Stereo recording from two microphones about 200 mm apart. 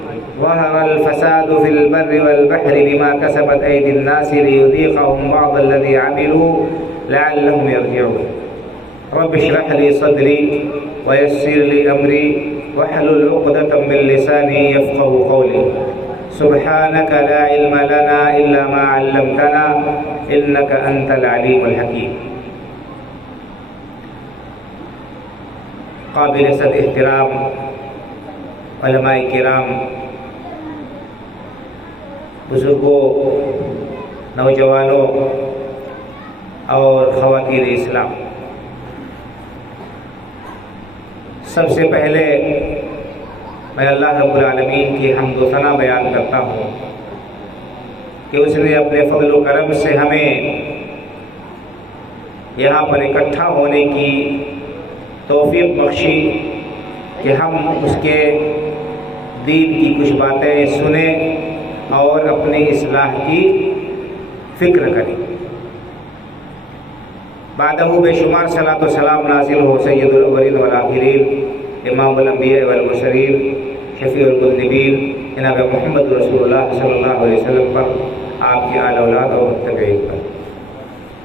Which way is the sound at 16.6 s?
65° left (ahead or behind).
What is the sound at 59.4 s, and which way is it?
A man's voice, 60° left (ahead or behind).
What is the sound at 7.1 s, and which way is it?
Mantra, 60° left (ahead or behind).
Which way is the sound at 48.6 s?
65° left (ahead or behind).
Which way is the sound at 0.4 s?
65° left (ahead or behind).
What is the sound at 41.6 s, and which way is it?
A man's voice, 65° left (ahead or behind).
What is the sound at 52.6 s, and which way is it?
A man's voice, 65° left (ahead or behind).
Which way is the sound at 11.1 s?
60° left (ahead or behind).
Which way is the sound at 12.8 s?
65° left (ahead or behind).